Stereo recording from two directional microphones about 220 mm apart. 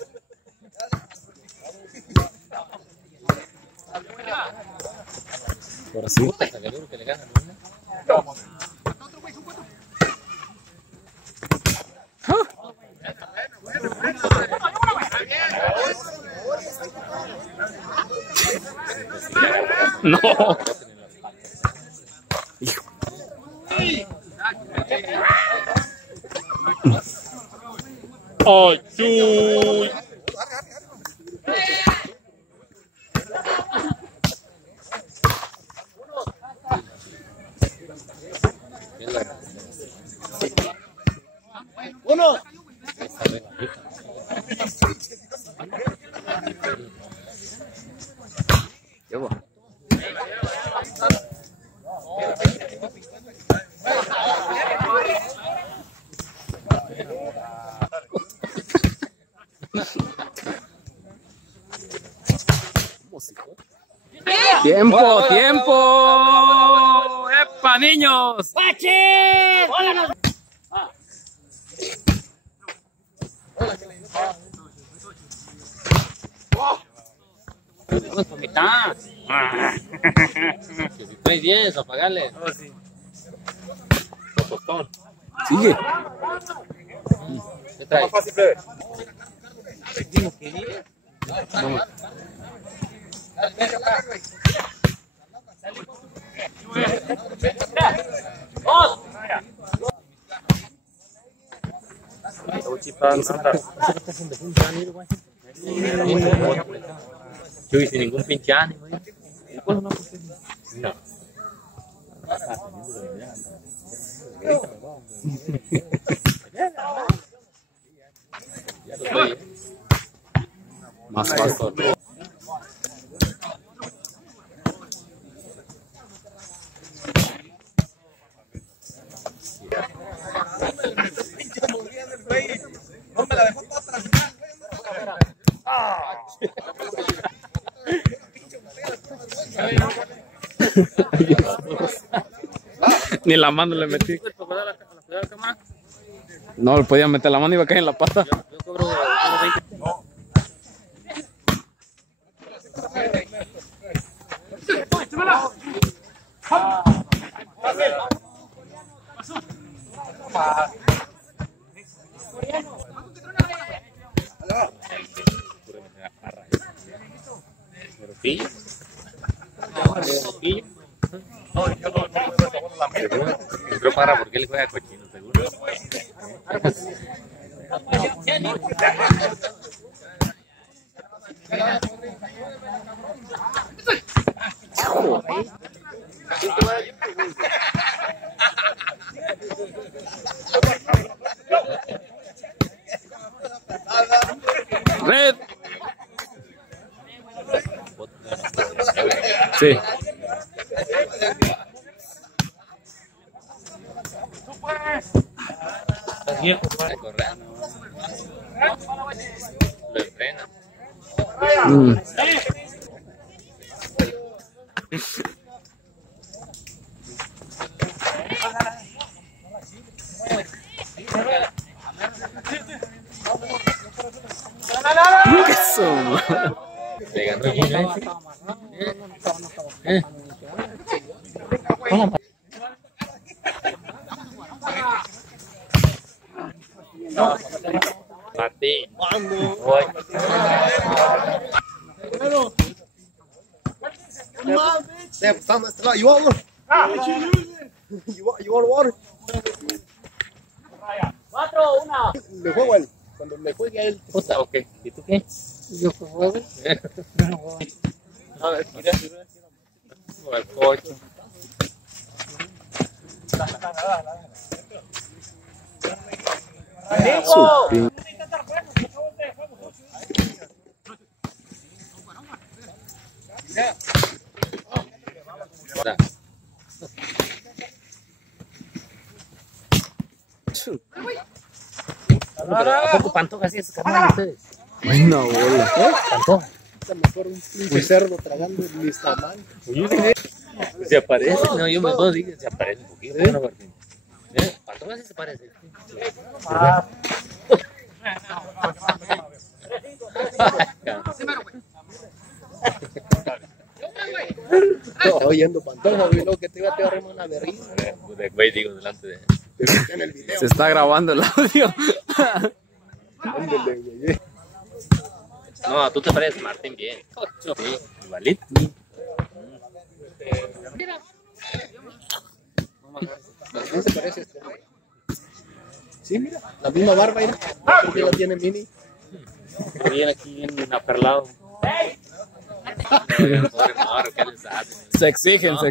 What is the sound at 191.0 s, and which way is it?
Music, 50° left (ahead or behind).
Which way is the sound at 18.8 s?
15° left (ahead or behind).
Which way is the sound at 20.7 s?
20° left (ahead or behind).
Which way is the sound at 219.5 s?
50° left (ahead or behind).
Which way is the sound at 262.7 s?
15° left (ahead or behind).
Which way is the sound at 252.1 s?
35° left (ahead or behind).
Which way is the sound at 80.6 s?
20° right (ahead or behind).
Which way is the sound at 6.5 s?
20° right (ahead or behind).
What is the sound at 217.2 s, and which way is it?
Walk, 10° right (ahead or behind).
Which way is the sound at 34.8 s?
10° left (ahead or behind).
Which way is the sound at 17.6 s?
50° left (ahead or behind).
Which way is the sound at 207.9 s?
50° left (ahead or behind).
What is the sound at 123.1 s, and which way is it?
Basketball bounce, 35° left (ahead or behind).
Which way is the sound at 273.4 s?
50° left (ahead or behind).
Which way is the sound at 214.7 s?
5° left (ahead or behind).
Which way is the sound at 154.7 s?
Centre (ahead or behind).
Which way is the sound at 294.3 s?
Centre (ahead or behind).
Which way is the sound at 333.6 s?
45° left (ahead or behind).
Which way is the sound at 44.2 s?
50° left (ahead or behind).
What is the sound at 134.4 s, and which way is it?
Music, 50° left (ahead or behind).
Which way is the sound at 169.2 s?
50° left (ahead or behind).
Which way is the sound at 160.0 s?
15° right (ahead or behind).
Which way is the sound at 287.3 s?
50° left (ahead or behind).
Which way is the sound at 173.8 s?
10° right (ahead or behind).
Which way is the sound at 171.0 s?
10° left (ahead or behind).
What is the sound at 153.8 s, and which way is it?
Basketball bounce, 50° left (ahead or behind).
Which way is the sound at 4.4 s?
10° right (ahead or behind).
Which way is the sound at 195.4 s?
50° left (ahead or behind).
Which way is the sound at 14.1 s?
5° left (ahead or behind).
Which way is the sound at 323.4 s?
45° left (ahead or behind).